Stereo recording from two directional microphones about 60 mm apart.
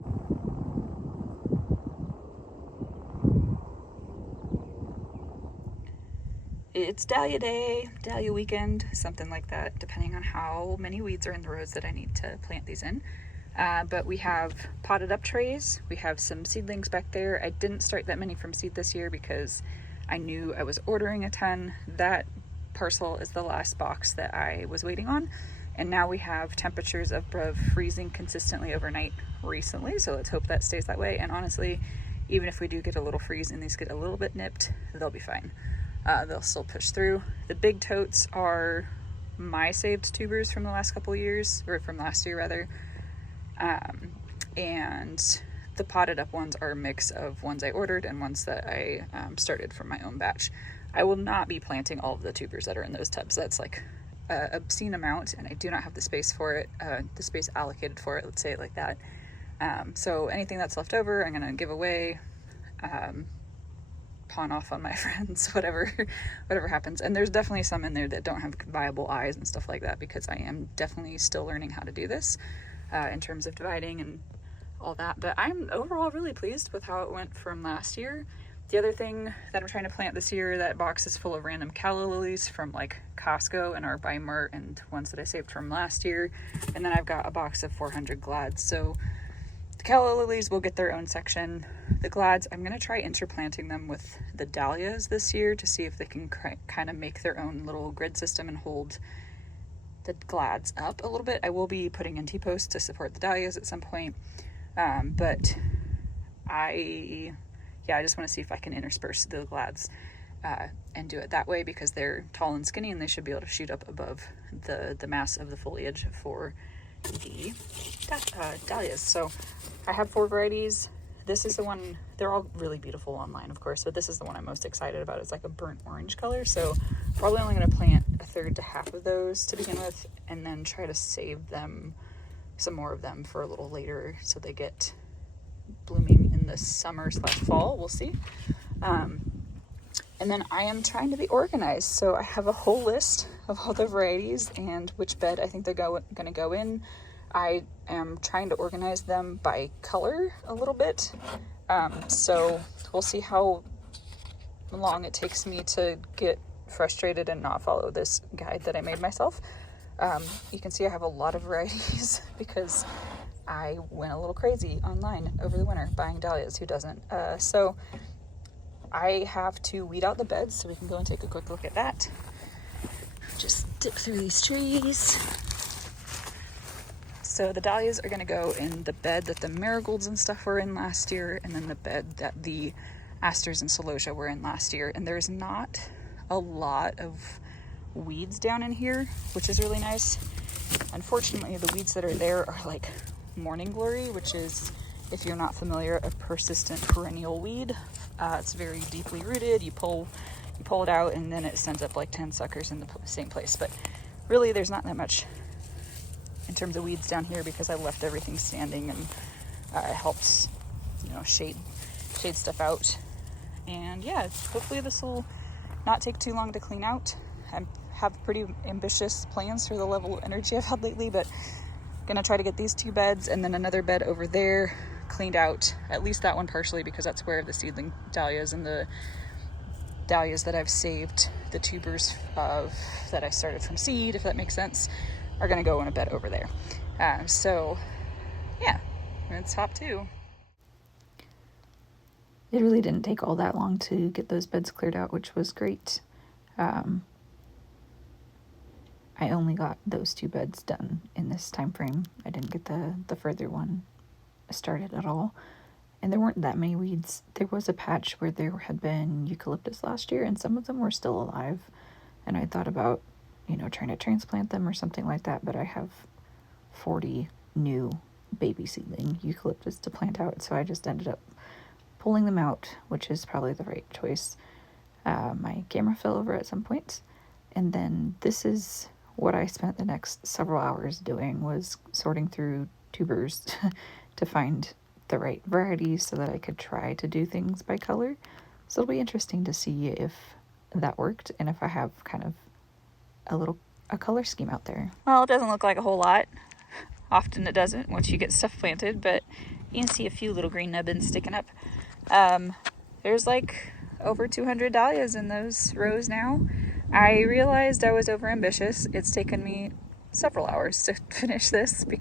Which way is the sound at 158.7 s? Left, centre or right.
Left.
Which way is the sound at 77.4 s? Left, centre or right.
Centre.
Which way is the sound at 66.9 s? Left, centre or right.
Left.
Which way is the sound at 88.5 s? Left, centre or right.
Left.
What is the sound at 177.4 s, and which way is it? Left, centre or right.
A woman's voice, left.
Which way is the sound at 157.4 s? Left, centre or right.
Left.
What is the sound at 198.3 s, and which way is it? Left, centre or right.
Speech, centre.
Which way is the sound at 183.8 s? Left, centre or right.
Left.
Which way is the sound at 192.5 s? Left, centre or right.
Left.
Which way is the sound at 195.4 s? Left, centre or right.
Left.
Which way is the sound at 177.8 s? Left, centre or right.
Left.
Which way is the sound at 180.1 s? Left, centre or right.
Left.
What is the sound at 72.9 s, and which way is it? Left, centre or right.
Speech, left.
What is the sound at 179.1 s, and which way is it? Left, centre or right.
Speech, left.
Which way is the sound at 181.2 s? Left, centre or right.
Left.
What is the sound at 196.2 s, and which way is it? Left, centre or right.
Speech, left.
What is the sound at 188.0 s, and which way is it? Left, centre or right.
Speech, left.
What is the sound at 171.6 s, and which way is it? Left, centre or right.
Speech, left.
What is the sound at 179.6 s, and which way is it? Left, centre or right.
A woman's voice, left.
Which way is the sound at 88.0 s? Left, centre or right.
Left.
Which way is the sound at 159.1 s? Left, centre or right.
Left.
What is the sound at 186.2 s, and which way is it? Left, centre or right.
Speech, left.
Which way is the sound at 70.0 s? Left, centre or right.
Left.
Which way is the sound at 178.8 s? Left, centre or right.
Left.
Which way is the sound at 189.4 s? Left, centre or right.
Left.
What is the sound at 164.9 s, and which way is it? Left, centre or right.
A woman's voice, left.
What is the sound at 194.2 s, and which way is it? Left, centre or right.
Speech, left.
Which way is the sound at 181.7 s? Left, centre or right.
Left.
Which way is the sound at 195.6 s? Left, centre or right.
Left.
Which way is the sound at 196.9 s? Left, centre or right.
Left.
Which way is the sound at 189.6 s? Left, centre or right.
Centre.